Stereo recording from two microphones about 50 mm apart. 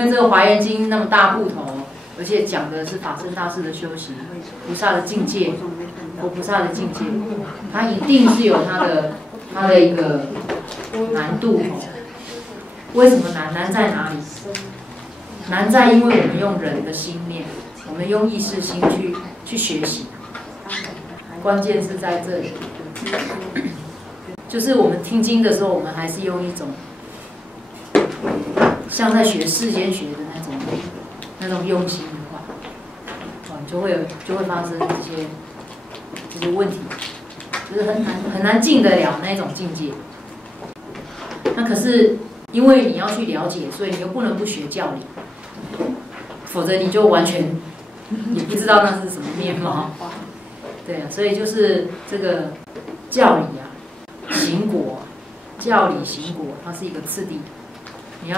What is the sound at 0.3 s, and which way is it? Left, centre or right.
Speech, right.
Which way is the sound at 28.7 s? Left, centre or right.
Right.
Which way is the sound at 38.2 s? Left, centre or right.
Right.